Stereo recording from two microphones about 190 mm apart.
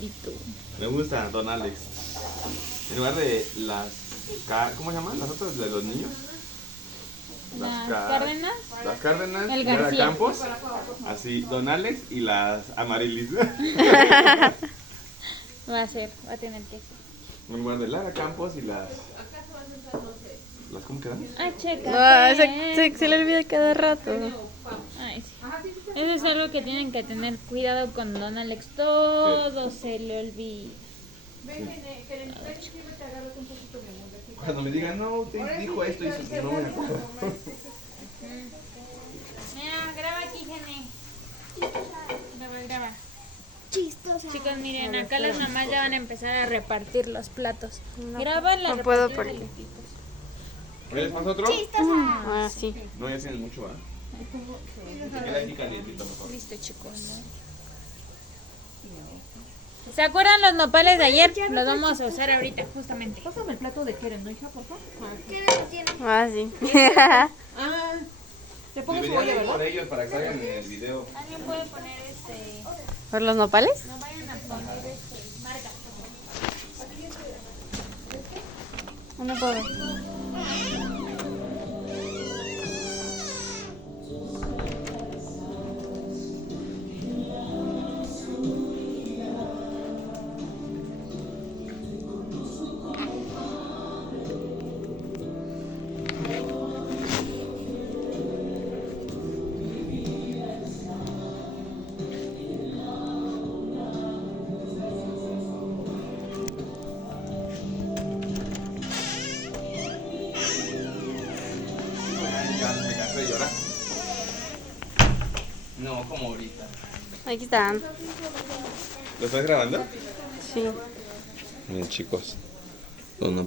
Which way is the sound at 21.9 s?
20° right (ahead or behind).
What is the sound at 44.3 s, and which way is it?
A woman's voice, 40° right (ahead or behind).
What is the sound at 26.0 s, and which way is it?
Female singing, 30° right (ahead or behind).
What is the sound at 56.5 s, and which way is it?
Speech, 5° left (ahead or behind).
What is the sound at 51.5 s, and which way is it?
A woman's voice, 35° right (ahead or behind).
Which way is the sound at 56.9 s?
15° right (ahead or behind).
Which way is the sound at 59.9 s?
5° right (ahead or behind).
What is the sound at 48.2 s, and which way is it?
Speech, 25° right (ahead or behind).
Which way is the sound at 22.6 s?
15° right (ahead or behind).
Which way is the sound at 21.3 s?
25° right (ahead or behind).